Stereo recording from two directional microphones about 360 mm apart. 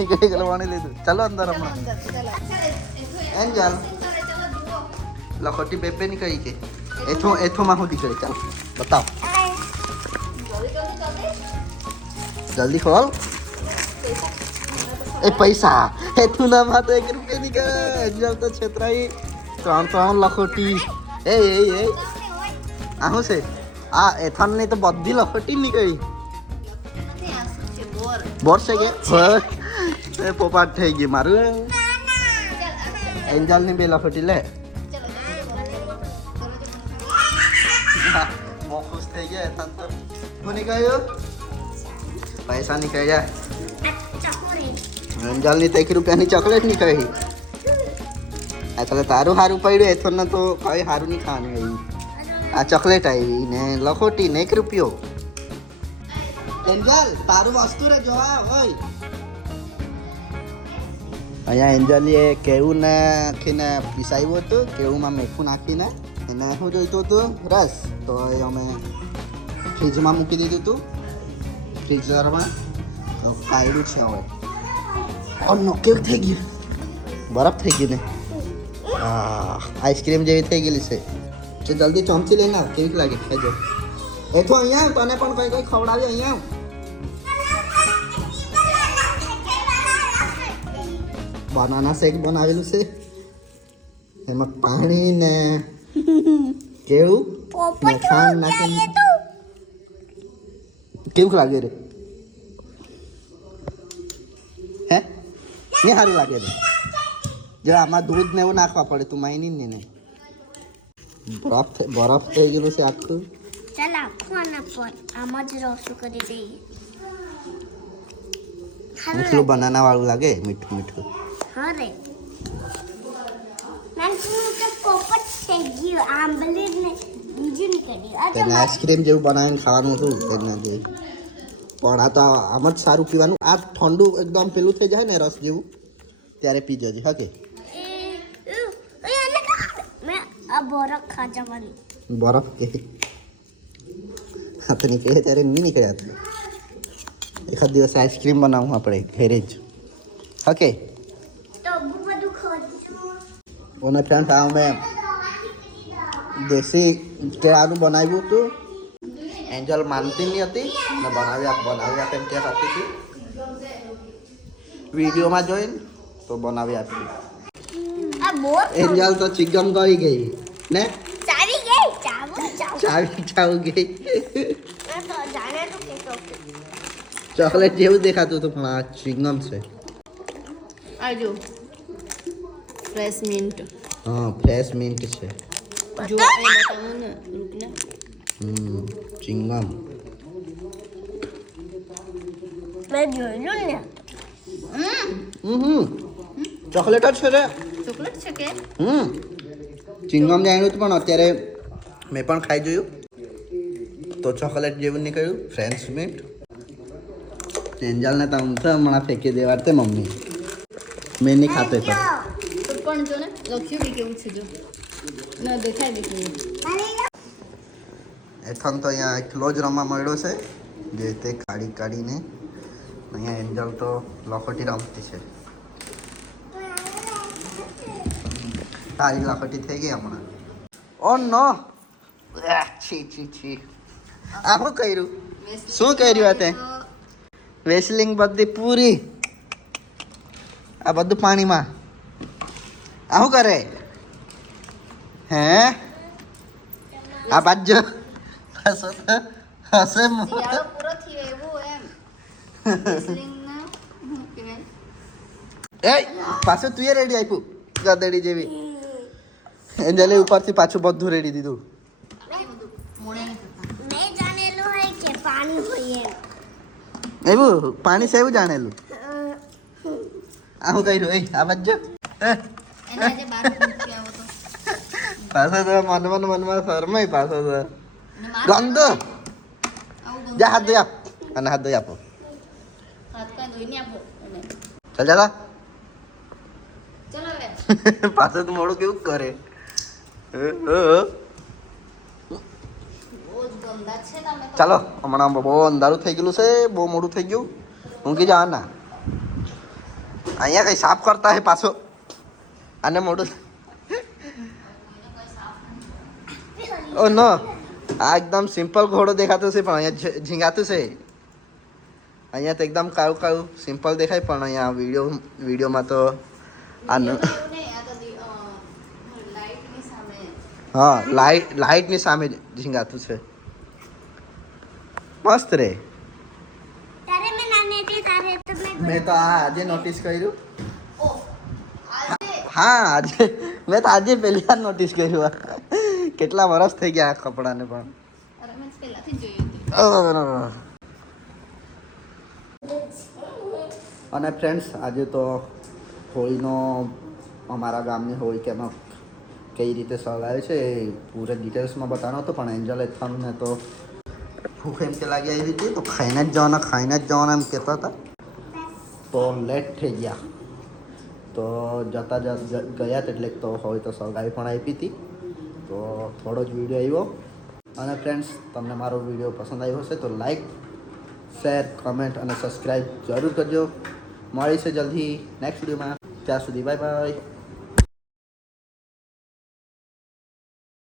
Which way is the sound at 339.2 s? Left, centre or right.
Centre.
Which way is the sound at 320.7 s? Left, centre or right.
Centre.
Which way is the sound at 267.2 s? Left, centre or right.
Centre.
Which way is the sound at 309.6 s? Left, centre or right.
Centre.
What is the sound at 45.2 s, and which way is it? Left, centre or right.
Speech, centre.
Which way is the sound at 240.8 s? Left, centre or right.
Centre.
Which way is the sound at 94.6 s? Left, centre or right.
Centre.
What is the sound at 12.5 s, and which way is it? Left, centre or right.
Speech, centre.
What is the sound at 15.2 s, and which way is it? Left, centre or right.
Speech, centre.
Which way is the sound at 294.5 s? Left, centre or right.
Centre.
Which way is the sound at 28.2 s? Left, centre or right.
Centre.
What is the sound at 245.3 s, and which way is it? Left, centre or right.
A man's voice, centre.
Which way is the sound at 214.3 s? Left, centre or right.
Centre.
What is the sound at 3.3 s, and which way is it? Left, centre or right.
Speech, centre.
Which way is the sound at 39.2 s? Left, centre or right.
Centre.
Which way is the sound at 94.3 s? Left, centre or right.
Right.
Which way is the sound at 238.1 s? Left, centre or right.
Centre.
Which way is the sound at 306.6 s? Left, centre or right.
Centre.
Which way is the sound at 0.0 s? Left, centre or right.
Centre.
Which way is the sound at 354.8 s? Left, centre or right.
Centre.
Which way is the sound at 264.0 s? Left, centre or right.
Right.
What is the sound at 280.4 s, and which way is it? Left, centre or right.
A man's voice, centre.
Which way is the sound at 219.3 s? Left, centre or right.
Centre.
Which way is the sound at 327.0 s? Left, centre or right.
Centre.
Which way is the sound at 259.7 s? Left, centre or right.
Centre.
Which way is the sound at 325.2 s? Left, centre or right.
Centre.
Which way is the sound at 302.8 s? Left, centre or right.
Centre.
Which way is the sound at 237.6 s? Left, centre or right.
Centre.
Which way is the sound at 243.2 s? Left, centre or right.
Centre.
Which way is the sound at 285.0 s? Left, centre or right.
Centre.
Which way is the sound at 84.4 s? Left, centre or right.
Centre.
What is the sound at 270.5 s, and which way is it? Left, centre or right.
Speech, centre.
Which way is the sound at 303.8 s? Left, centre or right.
Centre.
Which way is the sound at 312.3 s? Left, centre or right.
Centre.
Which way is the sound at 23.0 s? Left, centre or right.
Centre.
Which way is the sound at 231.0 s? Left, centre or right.
Centre.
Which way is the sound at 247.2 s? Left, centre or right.
Centre.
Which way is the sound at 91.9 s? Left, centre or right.
Centre.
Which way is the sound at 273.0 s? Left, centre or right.
Centre.